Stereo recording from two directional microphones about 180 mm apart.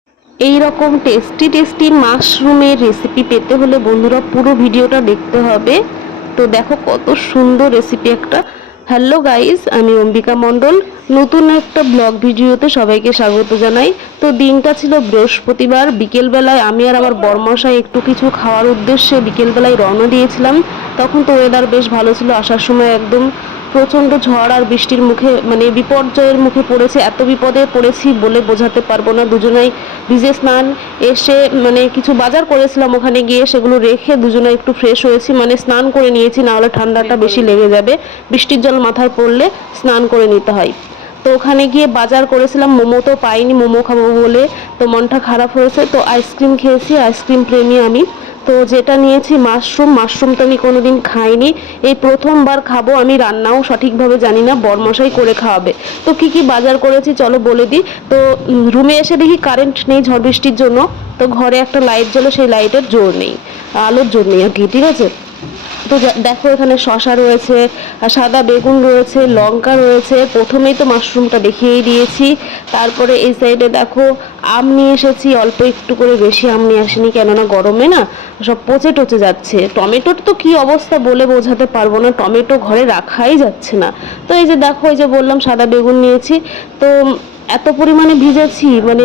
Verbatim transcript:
এই রকম tasty tasty মাশরুমের recipe পেতে হলে বন্ধুরা পুরো ভিডিওটা দেখতে হবে। তো দেখো কত সুন্দর রেসিপি একটা। হ্যালো গাইস, আমি অম্বিকা মণ্ডল, নতুন একটা ব্লগ ভিডিওতে সবাইকে স্বাগত জানাই। তো দিনটা ছিল বৃহস্পতিবার, বিকেলবেলায় আমি আর আমার বরমশাই একটু কিছু খাওয়ার উদ্দেশ্যে বিকেলবেলায় রওনা দিয়েছিলাম। তখন তো ওয়েদার বেশ ভালো ছিল, আসার সময় একদম প্রচণ্ড ঝড় আর বৃষ্টির মুখে মানে বিপর্যয়ের মুখে পড়েছে। এত বিপদে পড়েছি বলে বোঝাতে পারবো না। দুজনাই ভিজে স্নান এসে মানে কিছু বাজার করেছিলাম, ওখানে গিয়ে সেগুলো রেখে দুজনে একটু ফ্রেশ হয়েছি, মানে স্নান করে নিয়েছি, নাহলে ঠান্ডাটা বেশি লেগে যাবে। বৃষ্টির জল মাথায় পড়লে স্নান করে নিতে হয়। তো ওখানে গিয়ে বাজার করেছিলাম, মোমো তো পাইনি, মোমো খাবো বলে তো মনটা খারাপ হয়েছে। তো আইসক্রিম খেয়েছি, আইসক্রিম প্রেমী আমি। তো যেটা নিয়েছি মাশরুম, মাশরুম তো আমি কোনোদিন খাইনি, এই প্রথমবার খাবো। আমি রান্নাও সঠিকভাবে জানি না, বরমশাই করে খাওয়াবে। তো কি কি বাজার করেছি চলো বলে দিই। তো রুমে এসে দেখি কারেন্ট নেই ঝড় বৃষ্টির জন্য। তো ঘরে একটা লাইট জ্বলে, সেই লাইটের জোর নেই, আলোর জোর নেই আর কি, ঠিক আছে। তো দেখো এখানে শসা রয়েছে, সাদা বেগুন রয়েছে, লঙ্কা রয়েছে। প্রথমেই তো মাশরুমটা দেখিয়েই দিয়েছি। তারপরে এই সাইডে দেখো আম নিয়ে এসেছি, অল্প একটু করে, বেশি আম নিয়ে আসিনি, কেননা গরমে না সব পচে টচে যাচ্ছে। টমেটোর তো কি অবস্থা বলে বোঝাতে পারবো না, টমেটো ঘরে রাখাই যাচ্ছে না। তো এই যে দেখো, এই যে বললাম সাদা বেগুন নিয়েছি। তো এত পরিমাণে ভিজেছি, মানে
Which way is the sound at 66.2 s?
45° left (ahead or behind).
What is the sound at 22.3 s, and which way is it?
Speech, 45° left (ahead or behind).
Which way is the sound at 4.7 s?
45° left (ahead or behind).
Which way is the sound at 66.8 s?
40° left (ahead or behind).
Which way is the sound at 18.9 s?
45° left (ahead or behind).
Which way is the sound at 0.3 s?
50° left (ahead or behind).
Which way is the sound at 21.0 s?
45° left (ahead or behind).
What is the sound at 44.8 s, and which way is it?
Speech, 40° left (ahead or behind).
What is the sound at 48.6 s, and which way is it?
Speech, 45° left (ahead or behind).